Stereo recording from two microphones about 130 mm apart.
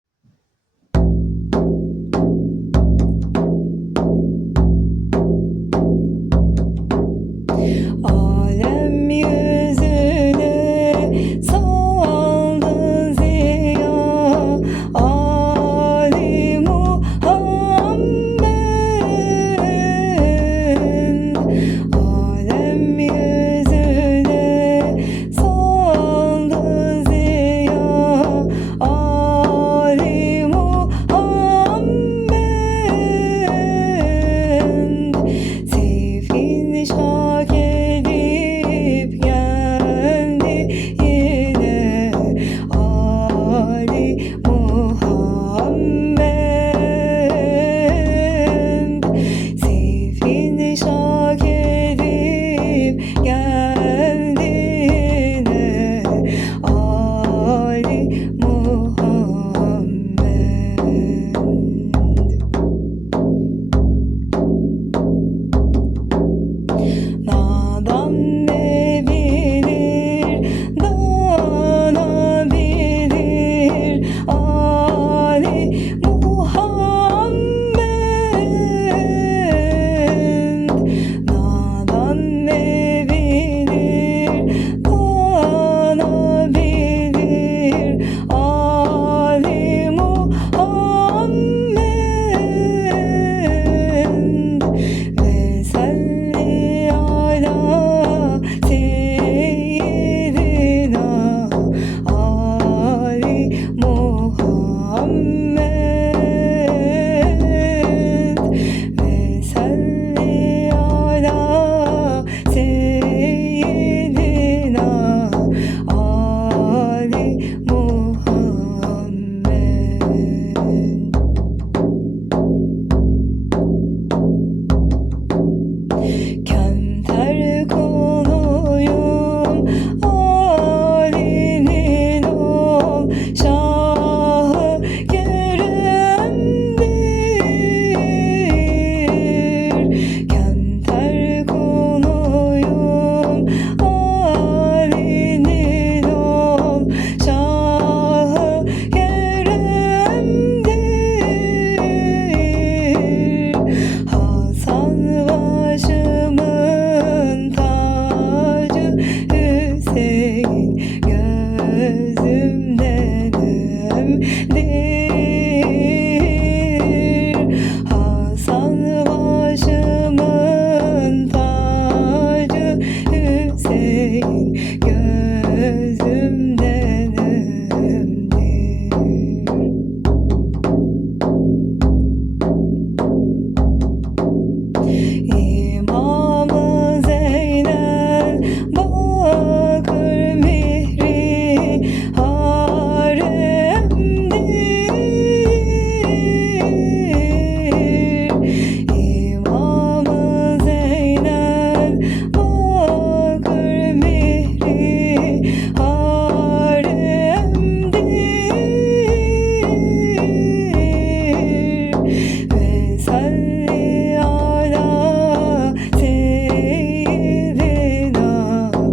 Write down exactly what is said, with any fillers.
Alem yüzüne saldı ziya, Ali Muhammed. Alem yüzüne saldı ziya, Ali Muhammed. Seyfin şak edip geldi yine Ali Muhammed. Seyfin şak edip geldi yine Ali Muhammed. Nadan ne bilir, dana bilir Ali Muhammed. Nadan ne bilir, dana bilir Ali Muhammed. Ve salli ala seyyidina Ali Muhammed. Ve salli ala seyyidina Ali Muhammed. Kemter kuluyum Ali'nin ol, Şah-ı Kerem'dir. Kemter kuluyum Ali'nin ol, Şah-ı Kerem'dir. Hasan başımın tacı, Hüseyin gözümden nemdir. Hasan başımın tacı, Hüseyin gözümden nemdir. İmam-ı Zeynel Bakır Mihri haremdir. İmam-ı Zeynel Bakır Mihri haremdir. Ve salli ala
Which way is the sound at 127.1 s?
50° left (ahead or behind).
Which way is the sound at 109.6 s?
45° left (ahead or behind).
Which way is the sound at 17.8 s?
55° left (ahead or behind).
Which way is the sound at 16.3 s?
55° left (ahead or behind).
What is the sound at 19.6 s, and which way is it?
Music, 55° left (ahead or behind).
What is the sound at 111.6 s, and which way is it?
Music, 55° left (ahead or behind).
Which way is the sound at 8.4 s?
45° left (ahead or behind).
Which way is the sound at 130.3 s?
50° left (ahead or behind).